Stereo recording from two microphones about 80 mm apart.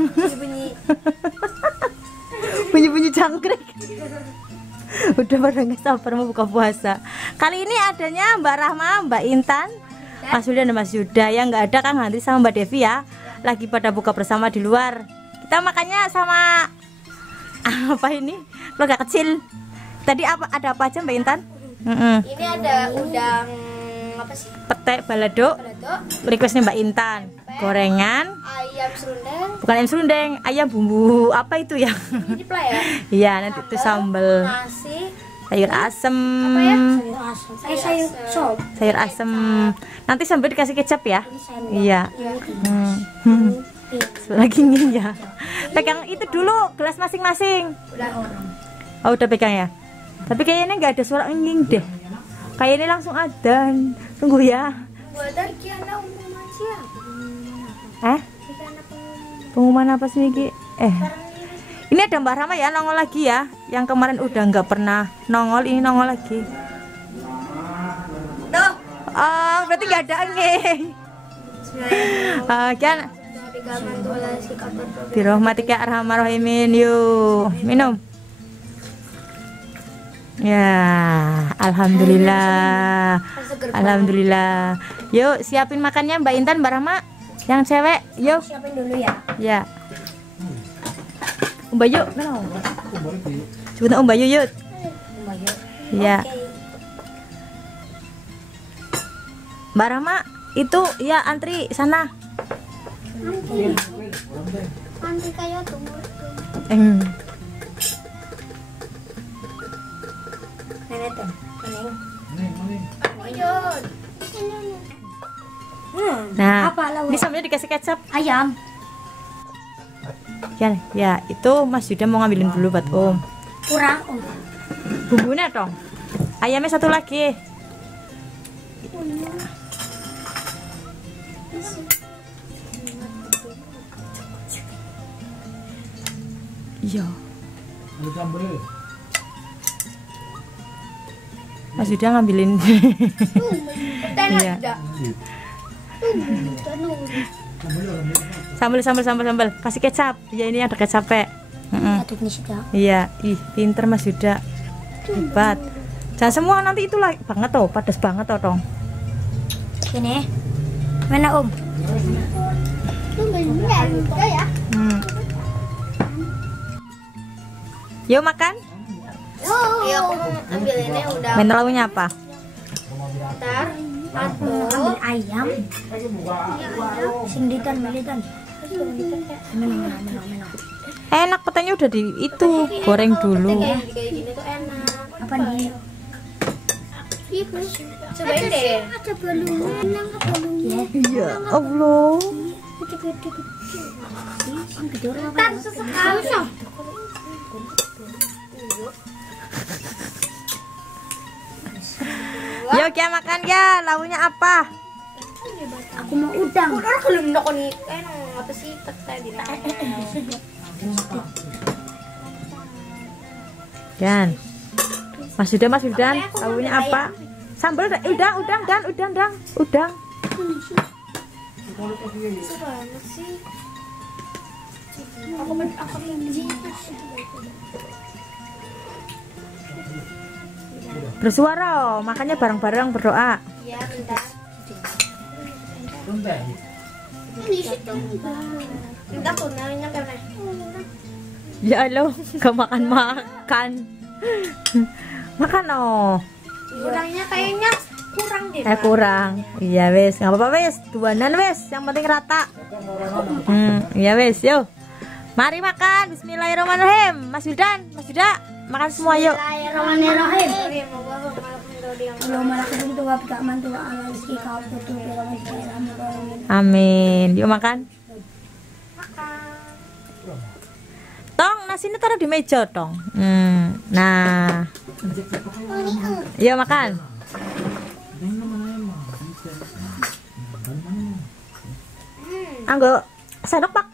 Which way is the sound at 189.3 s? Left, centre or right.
Centre.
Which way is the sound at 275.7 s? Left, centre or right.
Centre.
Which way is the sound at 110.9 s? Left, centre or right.
Centre.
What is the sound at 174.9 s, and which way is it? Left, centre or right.
Speech, centre.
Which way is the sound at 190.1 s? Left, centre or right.
Right.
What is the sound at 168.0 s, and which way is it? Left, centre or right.
A woman's voice, centre.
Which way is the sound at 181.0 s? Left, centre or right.
Centre.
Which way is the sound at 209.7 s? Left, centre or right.
Centre.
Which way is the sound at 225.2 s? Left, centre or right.
Centre.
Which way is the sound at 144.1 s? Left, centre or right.
Centre.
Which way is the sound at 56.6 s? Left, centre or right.
Centre.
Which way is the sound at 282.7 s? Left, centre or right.
Left.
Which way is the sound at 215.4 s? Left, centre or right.
Centre.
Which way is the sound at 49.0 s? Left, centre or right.
Centre.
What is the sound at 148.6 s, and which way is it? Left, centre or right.
A woman's voice, centre.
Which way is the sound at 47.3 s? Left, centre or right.
Left.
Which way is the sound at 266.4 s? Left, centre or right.
Centre.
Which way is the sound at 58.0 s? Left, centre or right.
Left.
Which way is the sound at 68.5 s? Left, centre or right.
Centre.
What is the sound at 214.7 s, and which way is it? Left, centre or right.
Dishes, centre.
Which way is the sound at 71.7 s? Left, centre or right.
Centre.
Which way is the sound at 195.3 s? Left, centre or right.
Centre.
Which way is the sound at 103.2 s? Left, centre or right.
Centre.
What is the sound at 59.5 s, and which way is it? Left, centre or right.
Speech, left.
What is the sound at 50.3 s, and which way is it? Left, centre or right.
A woman's voice, left.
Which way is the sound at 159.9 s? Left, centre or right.
Centre.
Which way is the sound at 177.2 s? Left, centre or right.
Centre.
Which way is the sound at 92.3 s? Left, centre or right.
Centre.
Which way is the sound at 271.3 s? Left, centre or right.
Centre.